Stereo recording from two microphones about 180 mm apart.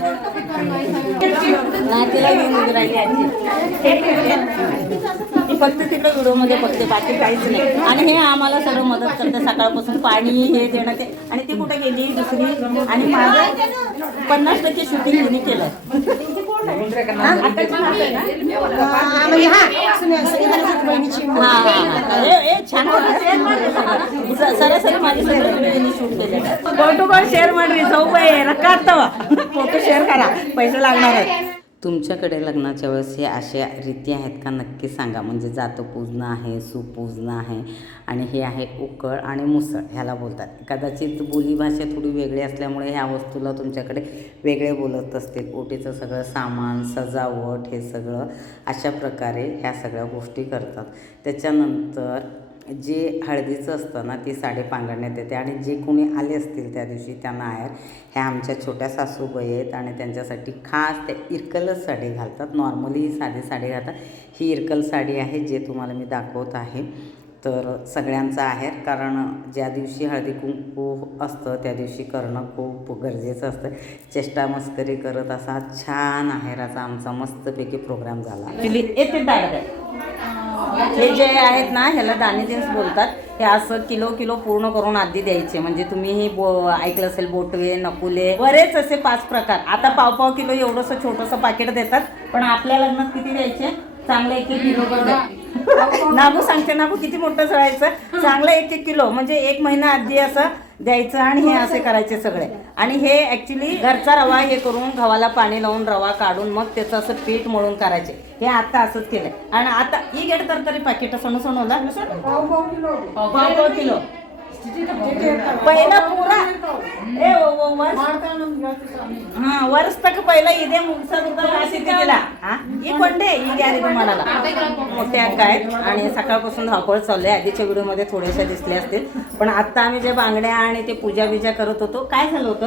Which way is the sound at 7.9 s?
20° right (ahead or behind).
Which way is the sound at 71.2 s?
10° left (ahead or behind).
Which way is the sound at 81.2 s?
20° left (ahead or behind).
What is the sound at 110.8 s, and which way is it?
A woman's voice, 25° left (ahead or behind).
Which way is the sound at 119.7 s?
20° left (ahead or behind).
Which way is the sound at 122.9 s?
15° left (ahead or behind).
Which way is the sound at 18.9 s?
20° left (ahead or behind).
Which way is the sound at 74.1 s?
15° left (ahead or behind).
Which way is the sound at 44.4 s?
15° left (ahead or behind).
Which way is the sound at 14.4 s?
20° right (ahead or behind).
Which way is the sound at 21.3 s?
20° right (ahead or behind).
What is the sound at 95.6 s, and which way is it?
A woman's voice, 15° left (ahead or behind).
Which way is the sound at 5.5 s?
15° right (ahead or behind).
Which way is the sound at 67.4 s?
15° left (ahead or behind).